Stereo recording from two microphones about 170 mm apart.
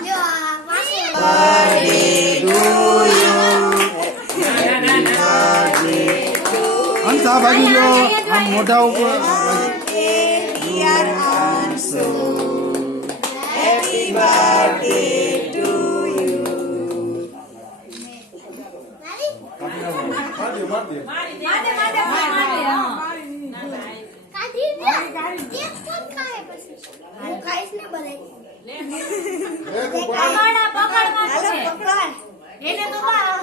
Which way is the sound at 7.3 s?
15° right (ahead or behind).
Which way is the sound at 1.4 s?
40° left (ahead or behind).